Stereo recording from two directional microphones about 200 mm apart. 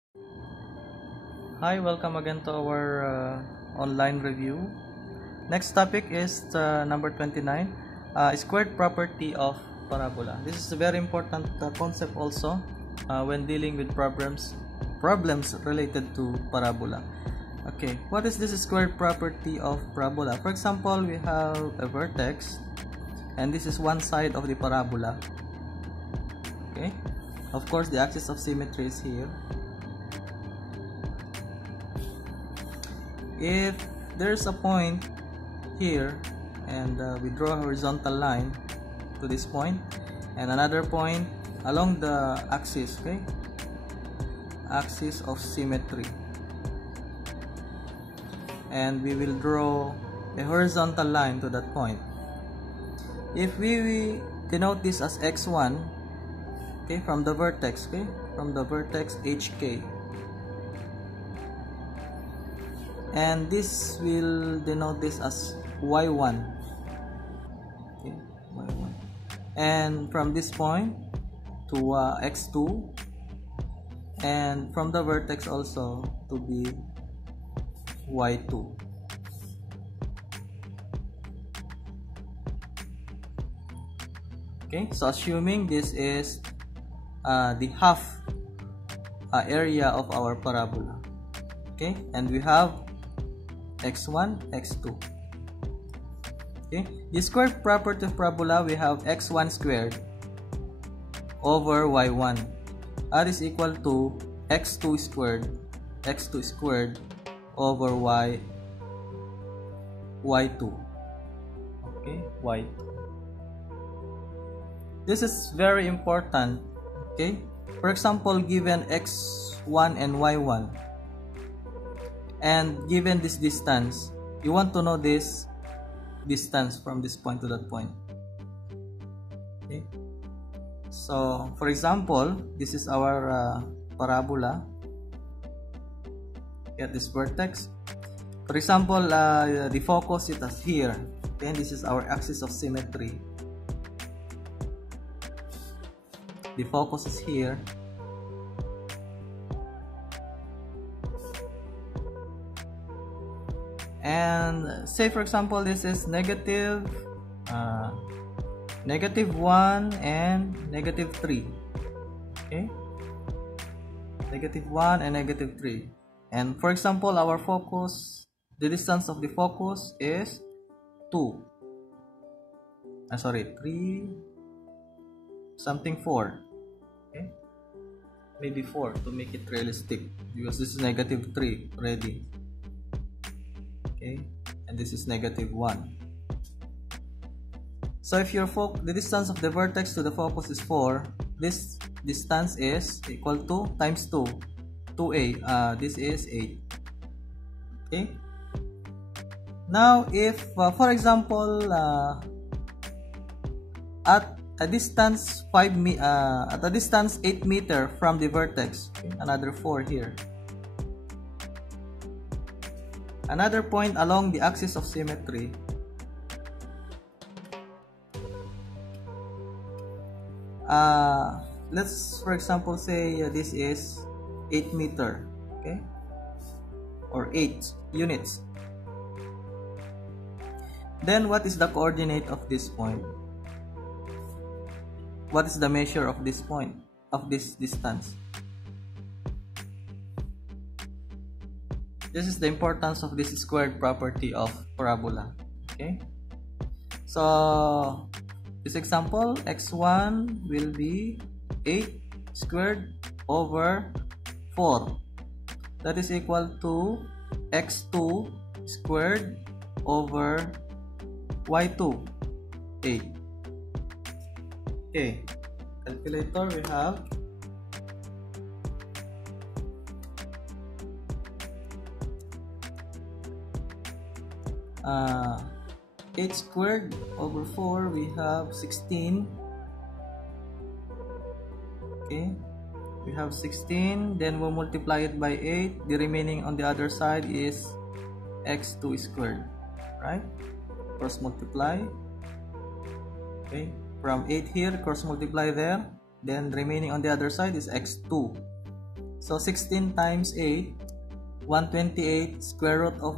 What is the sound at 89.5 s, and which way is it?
Speech, 10° left (ahead or behind).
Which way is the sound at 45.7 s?
Centre (ahead or behind).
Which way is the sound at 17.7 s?
10° left (ahead or behind).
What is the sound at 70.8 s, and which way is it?
Music, centre (ahead or behind).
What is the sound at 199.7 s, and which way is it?
Speech, 15° left (ahead or behind).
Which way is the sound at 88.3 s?
Centre (ahead or behind).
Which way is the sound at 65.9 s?
15° left (ahead or behind).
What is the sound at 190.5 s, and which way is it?
Speech, 15° left (ahead or behind).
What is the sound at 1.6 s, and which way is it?
Speech, 5° left (ahead or behind).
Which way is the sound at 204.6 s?
10° left (ahead or behind).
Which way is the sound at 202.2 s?
Centre (ahead or behind).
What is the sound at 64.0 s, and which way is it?
Mantra, 20° left (ahead or behind).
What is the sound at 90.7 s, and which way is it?
Music, centre (ahead or behind).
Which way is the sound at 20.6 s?
15° left (ahead or behind).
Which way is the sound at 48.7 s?
15° left (ahead or behind).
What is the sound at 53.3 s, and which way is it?
Speech, 15° left (ahead or behind).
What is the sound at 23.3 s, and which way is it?
Speech, 10° left (ahead or behind).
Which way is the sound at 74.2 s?
15° left (ahead or behind).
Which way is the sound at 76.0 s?
Centre (ahead or behind).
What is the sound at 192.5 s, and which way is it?
Speech, 10° left (ahead or behind).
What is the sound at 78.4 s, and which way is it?
Speech, centre (ahead or behind).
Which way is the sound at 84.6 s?
5° left (ahead or behind).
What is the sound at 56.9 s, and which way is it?
Speech, 15° left (ahead or behind).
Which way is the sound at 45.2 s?
10° left (ahead or behind).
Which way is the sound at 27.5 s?
20° left (ahead or behind).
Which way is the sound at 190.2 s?
Centre (ahead or behind).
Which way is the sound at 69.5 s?
15° left (ahead or behind).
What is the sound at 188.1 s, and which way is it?
Speech, 15° left (ahead or behind).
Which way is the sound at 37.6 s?
15° left (ahead or behind).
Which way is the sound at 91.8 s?
15° left (ahead or behind).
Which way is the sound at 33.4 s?
15° left (ahead or behind).